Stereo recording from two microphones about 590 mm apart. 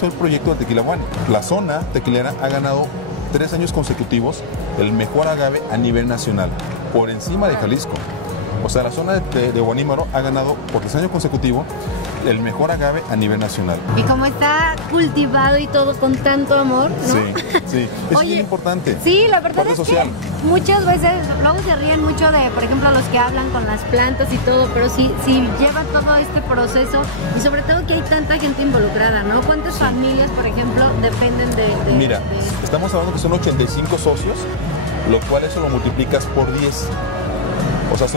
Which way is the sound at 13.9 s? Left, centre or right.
Right.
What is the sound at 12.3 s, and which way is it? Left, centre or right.
Speech, left.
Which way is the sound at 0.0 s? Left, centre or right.
Left.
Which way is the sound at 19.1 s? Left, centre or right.
Right.